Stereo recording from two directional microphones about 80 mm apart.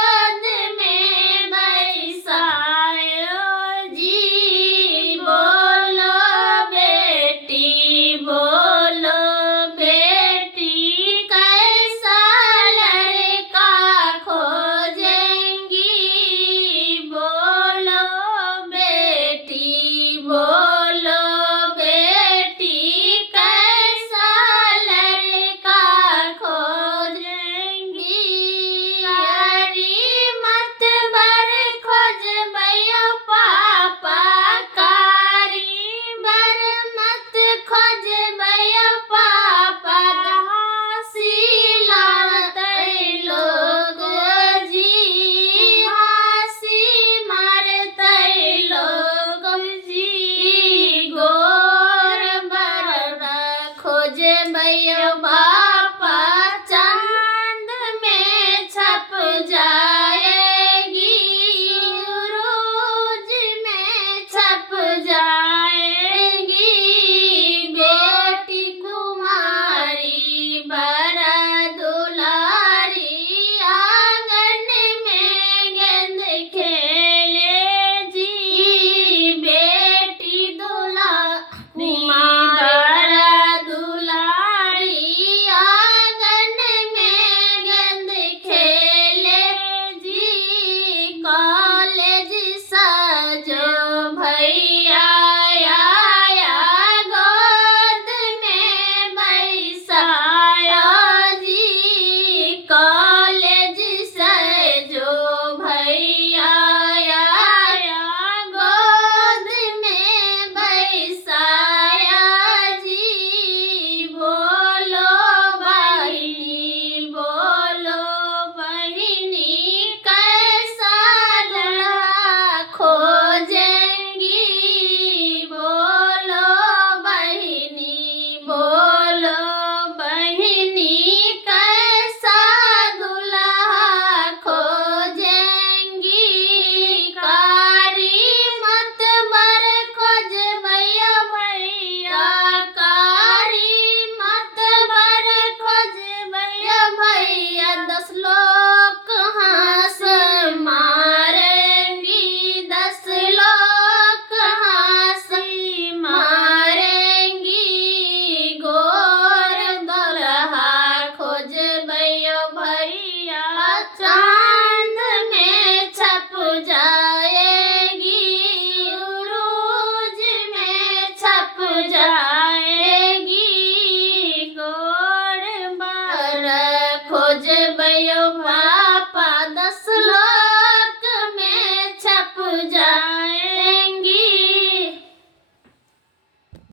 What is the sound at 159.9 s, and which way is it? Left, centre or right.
Carnatic music, right.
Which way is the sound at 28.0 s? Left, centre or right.
Right.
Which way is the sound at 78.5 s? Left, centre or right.
Right.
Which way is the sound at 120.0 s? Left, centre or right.
Right.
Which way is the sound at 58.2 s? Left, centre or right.
Right.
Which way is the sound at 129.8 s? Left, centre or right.
Left.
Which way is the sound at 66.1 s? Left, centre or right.
Right.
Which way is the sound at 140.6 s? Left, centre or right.
Right.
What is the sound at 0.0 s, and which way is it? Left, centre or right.
Child singing, right.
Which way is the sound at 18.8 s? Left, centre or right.
Right.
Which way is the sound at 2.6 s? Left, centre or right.
Centre.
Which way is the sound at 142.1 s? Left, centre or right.
Right.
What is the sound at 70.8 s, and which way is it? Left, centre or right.
Child singing, right.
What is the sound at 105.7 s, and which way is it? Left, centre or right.
Child singing, right.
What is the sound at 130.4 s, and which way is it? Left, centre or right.
Child singing, right.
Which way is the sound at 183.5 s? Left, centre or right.
Right.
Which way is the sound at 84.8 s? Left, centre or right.
Right.